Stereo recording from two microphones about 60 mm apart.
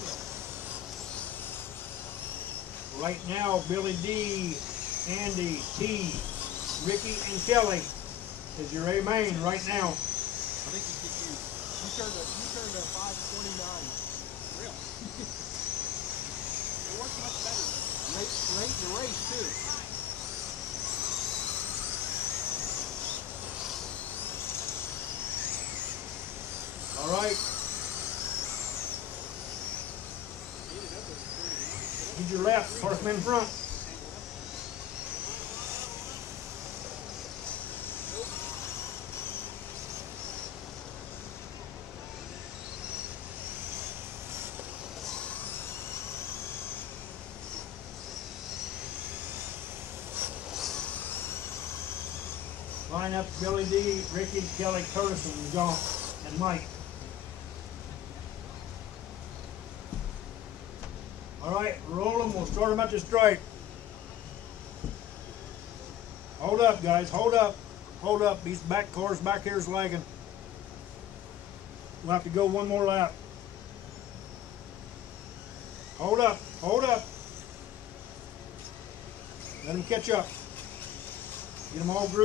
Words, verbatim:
Right now, Billy D, Andy, T, Ricky, and Kelly is your A main right now. I think you could use. You turned a you turned a five twenty-nine. Really? It works much better. Late, late in the race too. All right. Use your left, horseman in front. Line up Billy D, Ricky, Kelly, Curtis, and John, and Mike. All right, roll them. We'll start them at the stripe. Hold up, guys. Hold up. Hold up. These back cars back here is lagging. We'll have to go one more lap. Hold up. Hold up. Let them catch up. Get them all grouped.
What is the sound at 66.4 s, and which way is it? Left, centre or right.
A man's voice, right.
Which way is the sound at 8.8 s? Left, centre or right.
Right.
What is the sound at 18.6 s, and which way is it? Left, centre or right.
Speech, left.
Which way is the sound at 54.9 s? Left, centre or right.
Right.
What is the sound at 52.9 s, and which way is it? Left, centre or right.
Speech, right.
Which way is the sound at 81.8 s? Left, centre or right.
Right.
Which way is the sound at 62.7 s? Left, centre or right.
Right.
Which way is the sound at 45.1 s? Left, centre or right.
Left.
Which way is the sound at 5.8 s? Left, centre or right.
Right.